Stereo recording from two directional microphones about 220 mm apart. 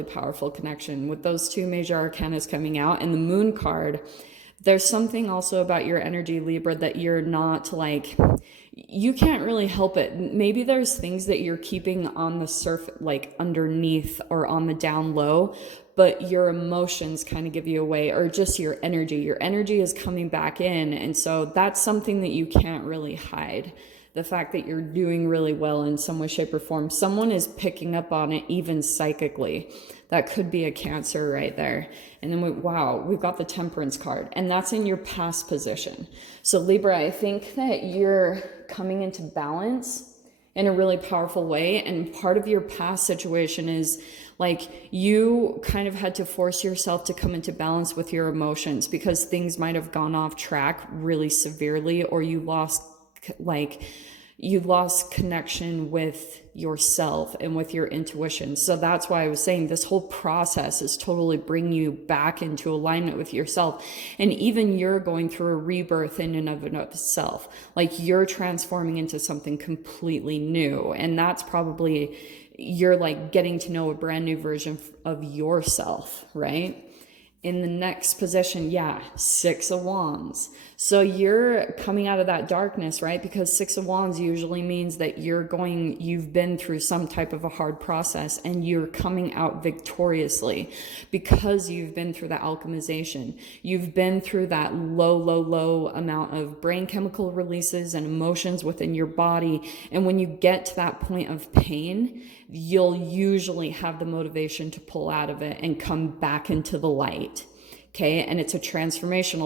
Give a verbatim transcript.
powerful connection with those two major arcanas coming out. And the Moon card, there's something also about your energy, Libra, that you're not like, you can't really help it. Maybe there's things that you're keeping on the surface, like underneath or on the down low, but your emotions kind of give you away, or just your energy. Your energy is coming back in. And so that's something that you can't really hide. The fact that you're doing really well in some way, shape, or form. Someone is picking up on it, even psychically. That could be a Cancer right there. And then, we, wow, we've got the Temperance card. And that's in your past position. So Libra, I think that you're coming into balance in a really powerful way. And part of your past situation is like you kind of had to force yourself to come into balance with your emotions because things might have gone off track really severely, or you lost like you lost connection with yourself and with your intuition. So that's why I was saying this whole process is totally bringing you back into alignment with yourself. And even you're going through a rebirth in and of itself. Like you're transforming into something completely new. And that's probably, you're like getting to know a brand new version of yourself, right? In the next position, yeah, Six of Wands. So you're coming out of that darkness, right? Because Six of Wands usually means that you're going, you've been through some type of a hard process and you're coming out victoriously because you've been through the alchemization. You've been through that low, low, low amount of brain chemical releases and emotions within your body. And when you get to that point of pain, you'll usually have the motivation to pull out of it and come back into the light. Okay. And it's a transformational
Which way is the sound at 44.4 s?
35° right (ahead or behind).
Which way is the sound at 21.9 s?
30° right (ahead or behind).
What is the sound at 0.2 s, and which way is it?
A woman's voice, 30° right (ahead or behind).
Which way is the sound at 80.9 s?
35° right (ahead or behind).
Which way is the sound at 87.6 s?
35° right (ahead or behind).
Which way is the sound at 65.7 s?
35° right (ahead or behind).